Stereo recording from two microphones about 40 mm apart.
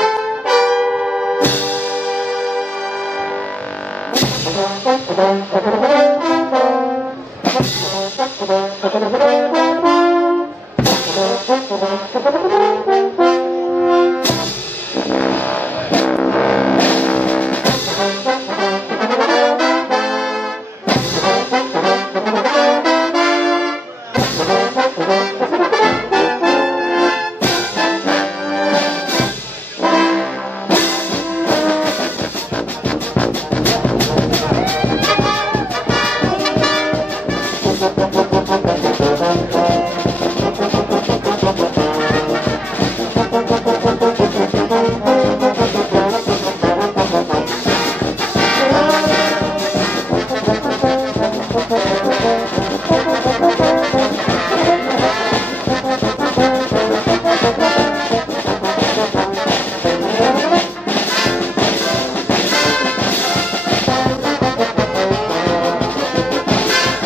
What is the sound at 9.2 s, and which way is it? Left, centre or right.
Brass instrument, right.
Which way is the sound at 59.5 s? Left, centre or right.
Left.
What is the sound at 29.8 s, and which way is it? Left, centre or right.
Music, centre.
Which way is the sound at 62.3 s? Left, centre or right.
Left.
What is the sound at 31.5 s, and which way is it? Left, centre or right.
Music, left.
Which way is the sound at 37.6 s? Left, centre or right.
Left.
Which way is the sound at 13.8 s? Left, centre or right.
Right.